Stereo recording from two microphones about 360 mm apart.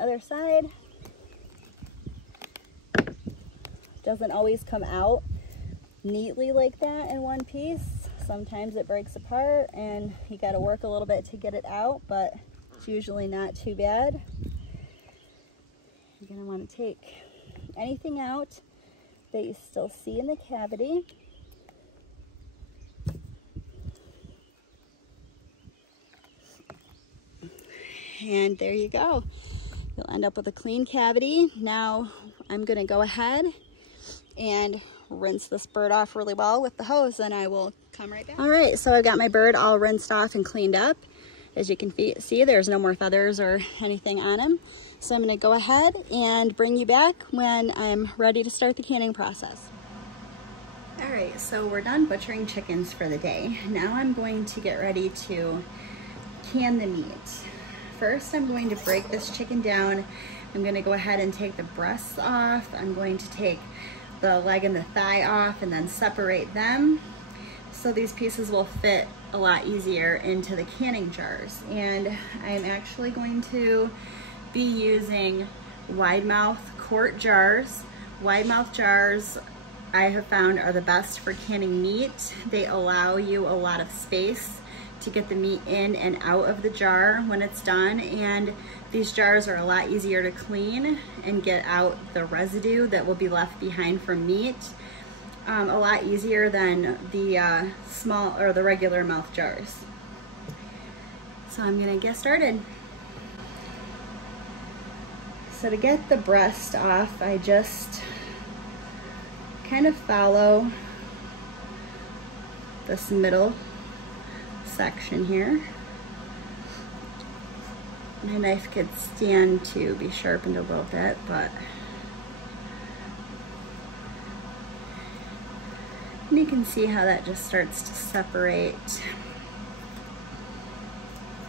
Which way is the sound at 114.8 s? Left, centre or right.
Right.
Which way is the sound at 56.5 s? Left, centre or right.
Right.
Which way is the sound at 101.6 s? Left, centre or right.
Right.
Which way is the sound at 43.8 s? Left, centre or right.
Centre.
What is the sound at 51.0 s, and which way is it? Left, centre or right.
A woman's voice, right.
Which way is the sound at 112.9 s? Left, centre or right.
Right.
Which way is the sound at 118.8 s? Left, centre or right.
Right.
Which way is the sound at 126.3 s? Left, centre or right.
Right.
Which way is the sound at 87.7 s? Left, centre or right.
Right.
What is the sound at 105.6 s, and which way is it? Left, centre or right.
A woman's voice, right.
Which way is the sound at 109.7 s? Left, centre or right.
Right.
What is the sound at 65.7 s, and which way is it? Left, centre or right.
A woman's voice, right.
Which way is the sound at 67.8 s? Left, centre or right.
Right.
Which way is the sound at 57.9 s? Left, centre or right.
Right.